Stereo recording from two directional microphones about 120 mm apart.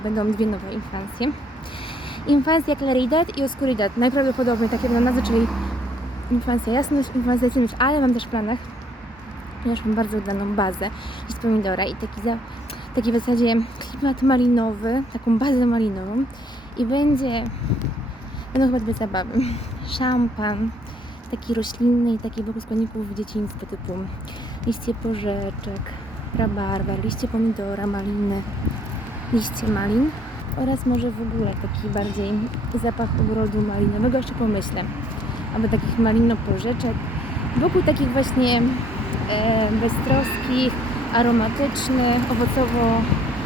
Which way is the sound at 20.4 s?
40° left (ahead or behind).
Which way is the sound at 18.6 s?
40° left (ahead or behind).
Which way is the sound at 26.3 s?
40° left (ahead or behind).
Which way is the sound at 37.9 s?
35° left (ahead or behind).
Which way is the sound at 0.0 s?
40° left (ahead or behind).